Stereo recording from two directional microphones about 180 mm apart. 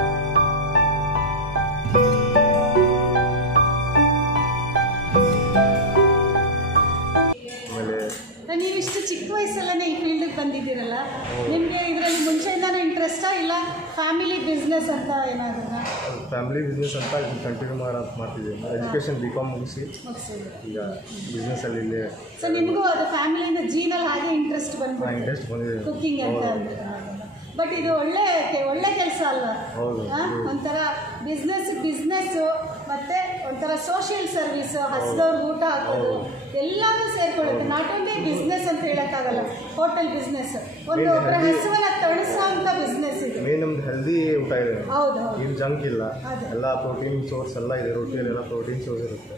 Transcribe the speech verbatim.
ನೀವಿಷ್ಟು ಚಿಕ್ಕ ವಯಸ್ಸಲ್ಲೇ ಈ ಫೀಲ್ಡಿಗೆ ಬಂದಿದ್ದೀರಲ್ಲ, ನಿಮಗೆ ಇದರಲ್ಲಿ ಮುಂಚೆಯಿಂದನೂ ಇಂಟ್ರೆಸ್ಟಾ ಇಲ್ಲ ಫ್ಯಾಮಿಲಿ ಬಿಸ್ನೆಸ್ ಅಂತ ಏನಾದರೂ? ಫ್ಯಾಮಿಲಿ ಬಿಸ್ನೆಸ್ ಅಂತ ಕಂಟಿನ್ಯೂ ಮಾಡೋದು ಮಾಡ್ತಿದ್ದೀನಿ. ಎಜುಕೇಷನ್ ಬಿ ಕಾಮ್ ಮುಗಿಸಿ ಈಗ ಬಿಸ್ನೆಸ್ಸಲ್ಲಿ ಇಲ್ಲೇ. ಸೊ ನಿಮಗೂ ಅದು ಫ್ಯಾಮಿಲಿಯಿಂದ ಜೀನಲ್ಲಿ ಹಾಗೆ ಇಂಟ್ರೆಸ್ಟ್ ಬಂದು ಇಂಟ್ರೆಸ್ಟ್ ಬಂದಿದೆ ಕುಕ್ಕಿಂಗ್ ಅಂತ ಅಂದರೆ. ಬಟ್ ಇದು ಒಳ್ಳೆ ಒಳ್ಳೆ ಕೆಲಸ ಅಲ್ಲ? ಹೌದು. ಒಂಥರ ಬಿಸ್ನೆಸ್ ಬಿಸ್ನೆಸ್ಸು ಮತ್ತು ಒಂಥರ ಸೋಷಿಯಲ್ ಸರ್ವಿಸು, ಹಸಿದವ್ರಿಗೆ ಊಟ ಹಾಕೋದು ಎಲ್ಲರೂ ಸೇರ್ಕೊಳ್ಳುತ್ತೆ. ನಾಟ್ ಓನ್ಲಿ ಬಿಸ್ನೆಸ್ ಅಂತ ಹೇಳೋಕ್ಕಾಗಲ್ಲ, ಹೋಟೆಲ್ ಬಿಸ್ನೆಸ್ ಒಂದು ಒಬ್ಬರ ಹಸುವನ್ನ ತಣಿಸೋ ಅಂತ ಬಿಸ್ನೆಸ್ ಇದೆ. ಮೇನ್ ನಮ್ದು ಹೆಲ್ದಿ ಊಟ ಇದೆ. ಹೌದು ಹೌದು. ಏನು ಜಂಕ್ ಇಲ್ಲ, ಎಲ್ಲ ಪ್ರೋಟೀನ್ ಸೋರ್ಸ್ ಎಲ್ಲ ಇದೆ. ರೊಟ್ಟಿಯಲ್ಲೆಲ್ಲ ಪ್ರೋಟೀನ್ ಸೋರ್ಸ್ ಇರುತ್ತೆ.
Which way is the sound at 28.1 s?
25° right (ahead or behind).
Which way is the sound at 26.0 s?
25° right (ahead or behind).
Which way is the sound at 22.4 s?
25° right (ahead or behind).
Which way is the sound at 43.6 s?
20° left (ahead or behind).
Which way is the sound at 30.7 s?
25° right (ahead or behind).